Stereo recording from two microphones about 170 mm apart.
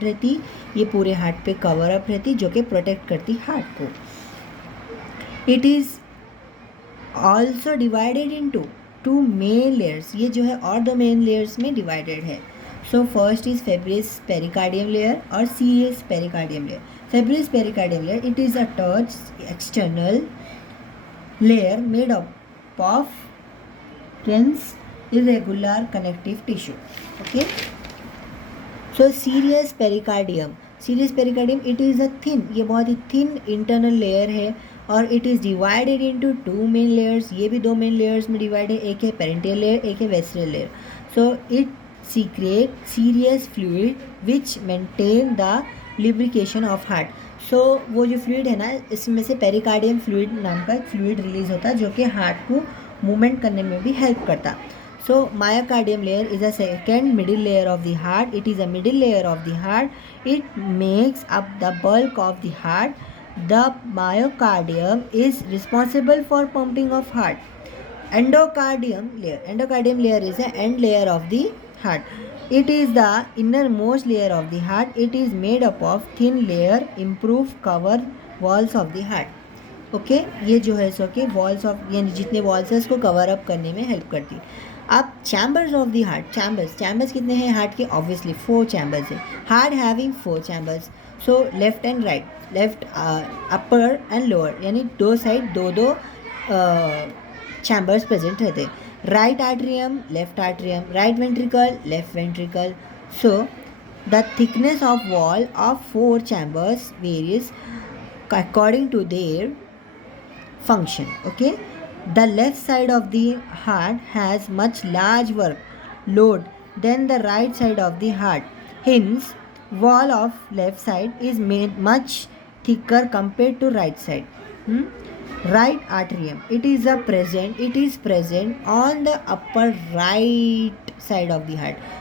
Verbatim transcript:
रहती, ये पूरे हार्ट पे कवर अप रहती जो कि प्रोटेक्ट करती हार्ट को। It is also divided into two main layers, ये जो है और दो मेन लेयर्स में डिवाइडेड है। So first is फेब्रिस pericardium layer और serious pericardium layer. फेब्रिस pericardium layer, it is a touch external layer made up of dense irregular connective tissue. Okay, so serous pericardium, serous pericardium it is a thin, ये बहुत ही thin internal layer है और it is divided into two main layers, ये भी दो main layers में divide है, एक है parental layer, एक है visceral layer. So it secrete serous fluid which maintain the lubrication of heart. So so, वो जो फ्लूइड है ना, इसमें से पेरिकार्डियम फ्लूइड नाम का फ्लूइड रिलीज होता है जो कि हार्ट को मूवमेंट करने में भी हेल्प करता। सो myocardium layer is a second middle layer of the heart, it is a middle layer of the heart, it makes up the bulk of the heart. The myocardium is responsible for pumping of heart. Endocardium layer, endocardium layer is a and layer of the heart. It is the innermost layer of the heart. It is made up of thin layer improved cover walls of the heart. Okay okay? ये जो है सो के walls of यानी जितने walls है उसको cover up करने में हेल्प करती है. अब chambers of the heart, chambers chambers कितने हैं हार्ट के? ऑब्वियसली फोर चैम्बर्स है. Heart having four chambers. So left and right, left upper and lower, यानी दो साइड दो दो चैम्बर्स प्रेजेंट रहते हैं. right atrium, left atrium, right ventricle, left ventricle. So the thickness of wall of four chambers varies according to their function. Okay, the left side of the heart has much large work load than the right side of the heart. Hence wall of left side is made much thicker compared to right side. hmm? Right atrium, it is a present it is present on the upper right side of the heart.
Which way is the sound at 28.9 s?
45° left (ahead or behind).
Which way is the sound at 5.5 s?
50° left (ahead or behind).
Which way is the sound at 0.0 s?
50° left (ahead or behind).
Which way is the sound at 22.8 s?
55° left (ahead or behind).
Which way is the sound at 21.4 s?
55° left (ahead or behind).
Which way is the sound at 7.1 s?
55° left (ahead or behind).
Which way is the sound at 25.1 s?
55° left (ahead or behind).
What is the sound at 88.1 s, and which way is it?
A woman's voice, 45° left (ahead or behind).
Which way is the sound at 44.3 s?
55° left (ahead or behind).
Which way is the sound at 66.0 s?
60° left (ahead or behind).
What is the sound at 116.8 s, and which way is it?
A woman's voice, 60° left (ahead or behind).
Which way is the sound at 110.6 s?
50° left (ahead or behind).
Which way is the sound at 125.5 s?
60° left (ahead or behind).